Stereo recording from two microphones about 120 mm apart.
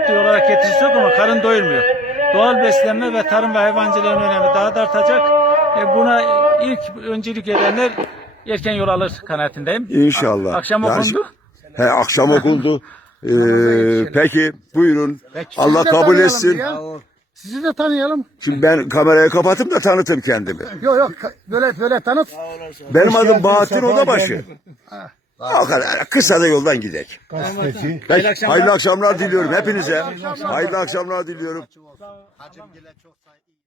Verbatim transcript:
olarak getirisi yok ama karın doyurmuyor. Doğal beslenme ve tarım ve hayvancılığın önemi daha da artacak. E buna ilk öncelik edenler erken yol alır kanaatindeyim. İnşallah. Akşam yani, okundu. He, akşam okundu. Ee, peki buyurun. Peki, Allah kabul etsin. Sizi de tanıyalım. Şimdi ben kamerayı kapatayım da tanıtayım kendimi. Yok yok böyle böyle tanıt. Benim adım Bahattin Odabaşı. O kadar kısa da yoldan gidelim. Hayırlı akşamlar. Hayırlı akşamlar diliyorum hepinize. Hayırlı akşamlar diliyorum.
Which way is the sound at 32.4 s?
5° left (ahead or behind).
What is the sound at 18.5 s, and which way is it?
Speech, 25° left (ahead or behind).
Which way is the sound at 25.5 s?
30° left (ahead or behind).